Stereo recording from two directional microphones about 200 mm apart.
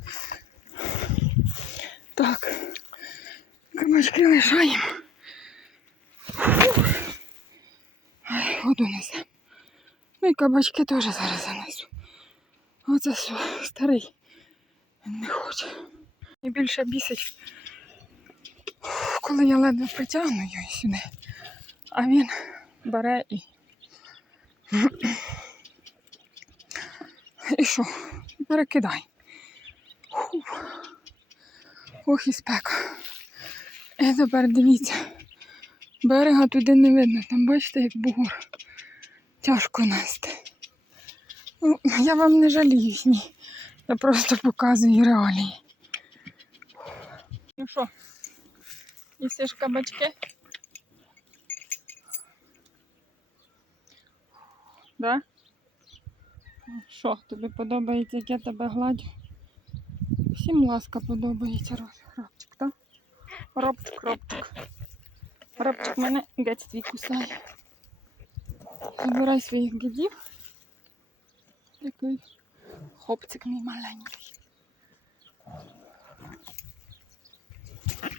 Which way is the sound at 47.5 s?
10° right (ahead or behind).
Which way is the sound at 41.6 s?
5° right (ahead or behind).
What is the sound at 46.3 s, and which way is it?
Wild animals, 5° left (ahead or behind).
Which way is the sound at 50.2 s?
5° left (ahead or behind).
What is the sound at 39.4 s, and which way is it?
Speech, 15° right (ahead or behind).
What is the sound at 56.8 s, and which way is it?
Speech, 25° right (ahead or behind).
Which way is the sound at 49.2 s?
15° right (ahead or behind).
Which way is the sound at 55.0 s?
20° right (ahead or behind).